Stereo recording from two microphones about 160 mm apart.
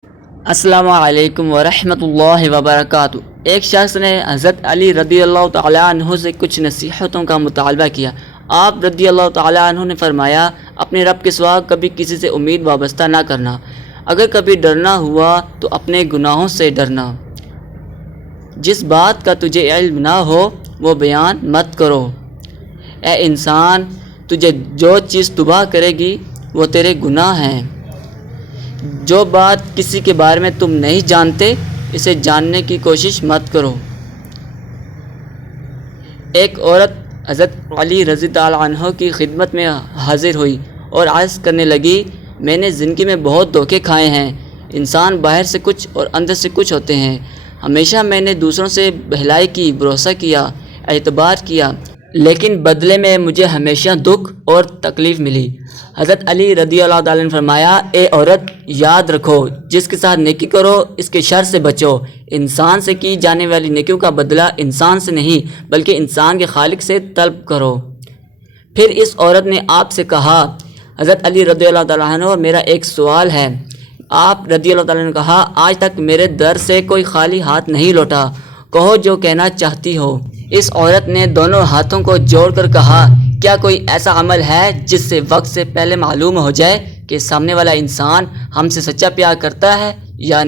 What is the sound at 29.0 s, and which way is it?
Speech, 25° right (ahead or behind).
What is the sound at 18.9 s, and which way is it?
Speech, 20° right (ahead or behind).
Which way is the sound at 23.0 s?
25° right (ahead or behind).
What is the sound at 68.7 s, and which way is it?
A man's voice, 30° right (ahead or behind).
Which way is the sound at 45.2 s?
25° right (ahead or behind).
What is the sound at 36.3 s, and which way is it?
A man's voice, 25° right (ahead or behind).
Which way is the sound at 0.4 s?
35° right (ahead or behind).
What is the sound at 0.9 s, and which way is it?
Speech, 25° right (ahead or behind).